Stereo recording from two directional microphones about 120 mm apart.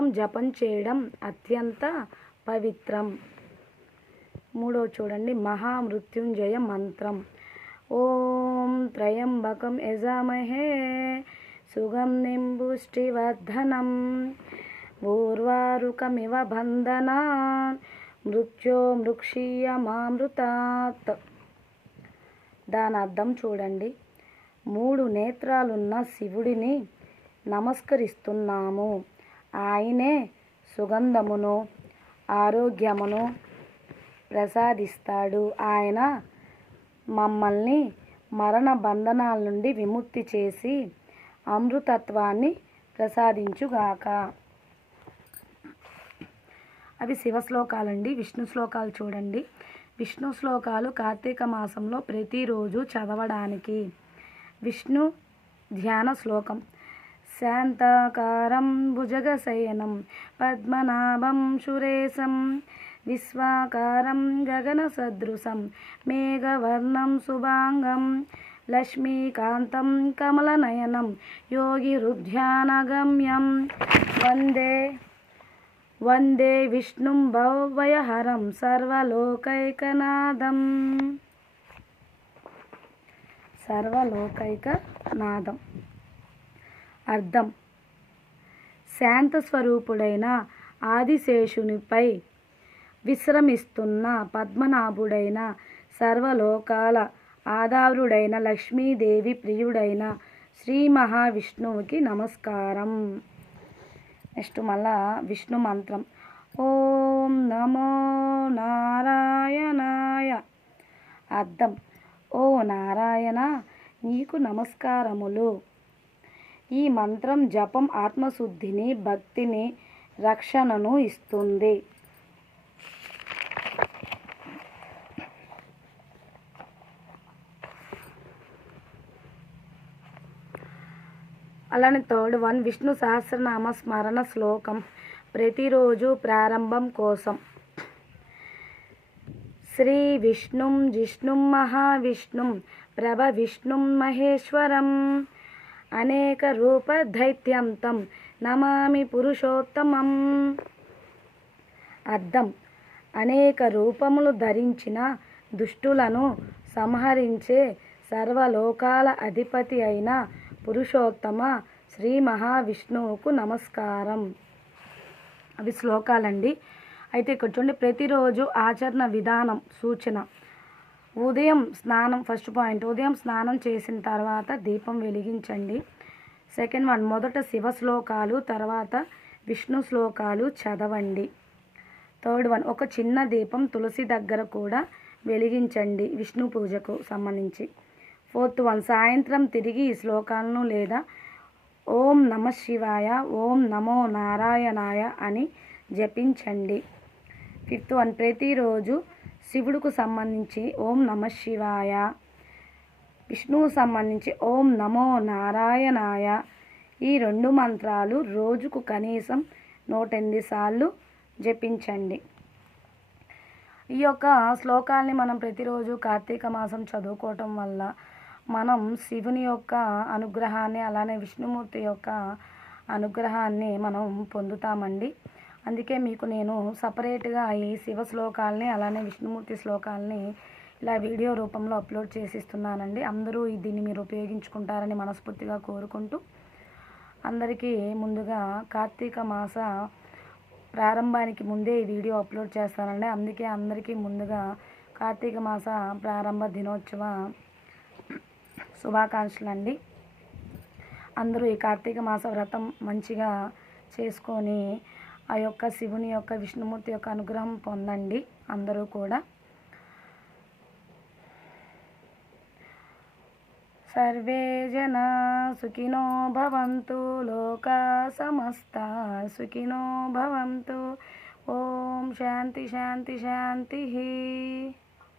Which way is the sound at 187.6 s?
40° left (ahead or behind).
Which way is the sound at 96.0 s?
30° left (ahead or behind).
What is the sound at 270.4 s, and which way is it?
Female singing, 20° left (ahead or behind).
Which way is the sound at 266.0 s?
20° left (ahead or behind).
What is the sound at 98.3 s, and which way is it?
Speech, 25° left (ahead or behind).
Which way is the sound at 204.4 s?
15° left (ahead or behind).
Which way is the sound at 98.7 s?
35° left (ahead or behind).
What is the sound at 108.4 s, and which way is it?
Mantra, 5° left (ahead or behind).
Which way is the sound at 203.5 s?
35° left (ahead or behind).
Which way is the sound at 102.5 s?
25° left (ahead or behind).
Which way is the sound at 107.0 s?
10° left (ahead or behind).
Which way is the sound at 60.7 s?
5° left (ahead or behind).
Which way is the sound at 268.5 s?
20° left (ahead or behind).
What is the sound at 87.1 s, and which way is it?
A woman's voice, 30° left (ahead or behind).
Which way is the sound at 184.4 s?
15° left (ahead or behind).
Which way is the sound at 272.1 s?
30° left (ahead or behind).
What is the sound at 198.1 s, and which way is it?
Speech, 35° left (ahead or behind).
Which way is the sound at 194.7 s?
30° left (ahead or behind).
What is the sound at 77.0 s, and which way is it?
Speech, 15° left (ahead or behind).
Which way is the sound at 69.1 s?
45° left (ahead or behind).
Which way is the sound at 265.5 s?
35° left (ahead or behind).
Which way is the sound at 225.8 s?
30° left (ahead or behind).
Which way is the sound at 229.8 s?
15° left (ahead or behind).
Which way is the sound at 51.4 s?
20° left (ahead or behind).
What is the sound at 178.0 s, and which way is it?
A woman's voice, 30° left (ahead or behind).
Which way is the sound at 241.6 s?
30° left (ahead or behind).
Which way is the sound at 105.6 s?
15° left (ahead or behind).